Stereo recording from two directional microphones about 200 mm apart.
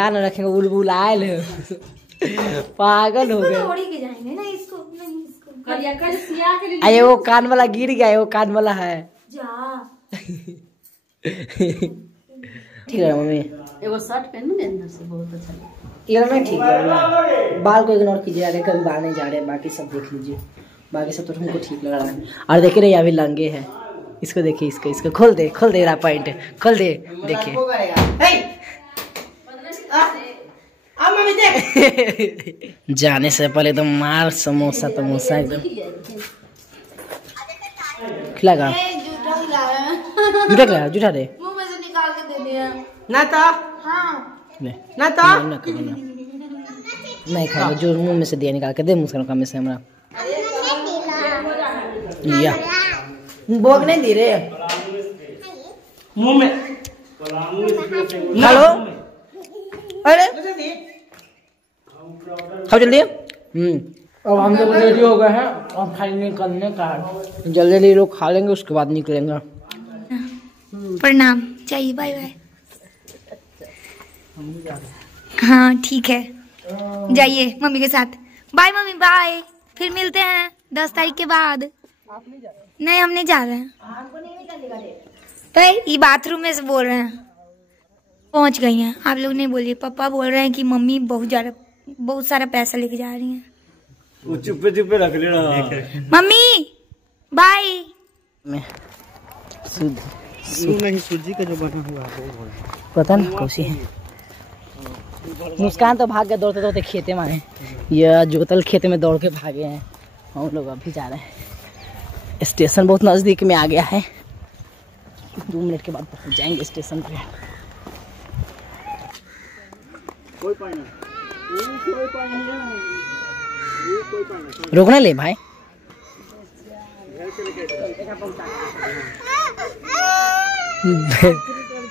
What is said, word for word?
रखेंगे बुलबुल आए ले पागल हो गए। जाएंगे ना इसको नहीं इसको आये वो कान वाला गिर गया, वो कान वाला है जा ठीक है मम्मी एगो शर्ट पहनू ने अंदर से बहुत अच्छा लगे ये ना ठीक है। बाल को इग्नोर कीजिए, आगे कभी बाल नहीं जा रहे, बाकी सब देख लीजिए, बाकी सब तो तुमको ठीक लग रहा है। और देखिए नहीं अभी लंगे है, इसको देखिए, इसको इसको खोल दे खोल दे रहा पॉइंट खोल दे देखिए जाने से पहले एकदम तो मार समोसा तमोसा एकदम खिलागा जूठा खिला जूठा दे मुंह में से निकाल के दे दिया ना तो हाँ ले ना तो ना करना नहीं खाएगा जो मुंह में से दिया निकाल के दे मुस्कान में से हमरा लिया भोग नहीं दे रहे मुंह में हेलो अरे खाओ जल्दी। हम्म अब हम लोग रेडी हो गए हैं और खाने निकलने का, जल्दी जल्दी लोग खा लेंगे उसके बाद निकलेंगे। प्रणाम चाहिए बाय बाय। हाँ ठीक है जाइए मम्मी के साथ, बाय मम्मी बाय, फिर मिलते हैं दस तारीख के बाद। आप नहीं जा रहे? नहीं हम नहीं जा रहे हैं, तो ये बाथरूम में से बोल रहे हैं पहुंच गई हैं। आप लोग नहीं बोलिए, पापा बोल रहे हैं कि मम्मी बहुत ज्यादा बहुत सारा पैसा लेके जा रही हैं, वो चुप्पे चुप्पे रख लेना। Mummy bye. मैं सूजी नहीं सूजी का जो बना हुआ है पता नहीं कौसी है। मुस्कान तो भाग गए दौड़ते दौड़ते खेते में आए, ये जोतल खेते में दौड़ के भागे हैं। हम लोग अभी जा रहे हैं, स्टेशन बहुत नजदीक में आ गया है, दो मिनट के बाद पहुंच जाएंगे स्टेशन पे। कोई पानी कोई पानी कोई पानी रोकना ले भाई।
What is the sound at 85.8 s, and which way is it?
A woman's voice, centre (ahead or behind).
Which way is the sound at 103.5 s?
10° right (ahead or behind).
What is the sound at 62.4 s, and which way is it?
A man's voice, 5° left (ahead or behind).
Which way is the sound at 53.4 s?
5° right (ahead or behind).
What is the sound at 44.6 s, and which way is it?
Speech, centre (ahead or behind).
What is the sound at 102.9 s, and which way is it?
Speech, 10° left (ahead or behind).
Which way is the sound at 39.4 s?
25° right (ahead or behind).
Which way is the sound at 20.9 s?
5° right (ahead or behind).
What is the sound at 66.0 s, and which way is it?
A woman's voice, 5° left (ahead or behind).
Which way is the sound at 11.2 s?
Centre (ahead or behind).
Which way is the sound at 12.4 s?
5° left (ahead or behind).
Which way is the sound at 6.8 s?
5° left (ahead or behind).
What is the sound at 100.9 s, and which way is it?
Speech, 35° right (ahead or behind).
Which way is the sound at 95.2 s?
55° left (ahead or behind).